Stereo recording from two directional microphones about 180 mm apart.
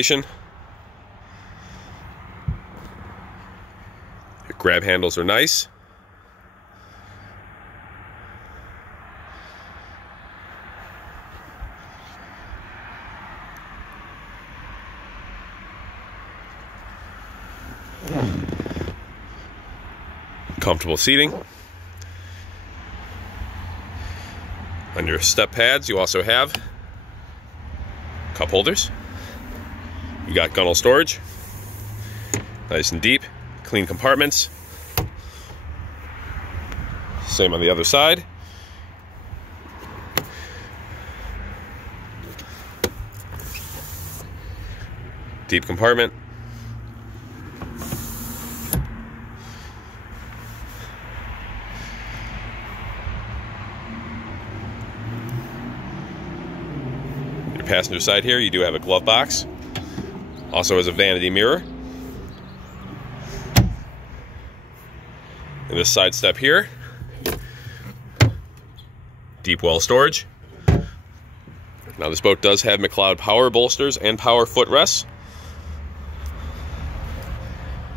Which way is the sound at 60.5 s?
Centre (ahead or behind).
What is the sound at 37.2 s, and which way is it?
Speech, 25° right (ahead or behind).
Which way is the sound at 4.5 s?
5° left (ahead or behind).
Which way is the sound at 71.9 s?
10° right (ahead or behind).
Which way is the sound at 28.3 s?
5° right (ahead or behind).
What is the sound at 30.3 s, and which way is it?
Speech, centre (ahead or behind).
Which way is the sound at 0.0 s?
5° right (ahead or behind).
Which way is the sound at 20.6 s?
5° right (ahead or behind).